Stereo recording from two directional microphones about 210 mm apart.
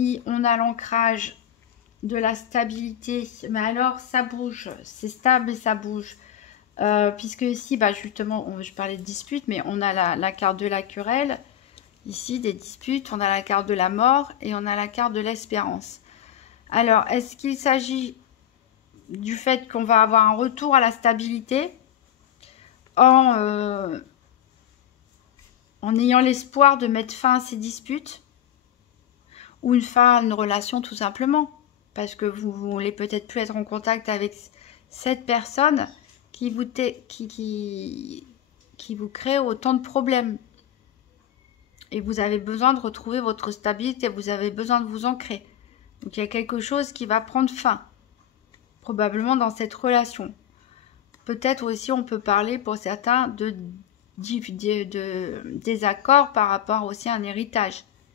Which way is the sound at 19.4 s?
35° left (ahead or behind).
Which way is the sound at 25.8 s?
30° left (ahead or behind).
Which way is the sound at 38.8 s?
30° left (ahead or behind).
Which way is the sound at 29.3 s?
30° left (ahead or behind).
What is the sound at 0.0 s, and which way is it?
A woman's voice, 35° left (ahead or behind).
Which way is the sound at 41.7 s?
30° left (ahead or behind).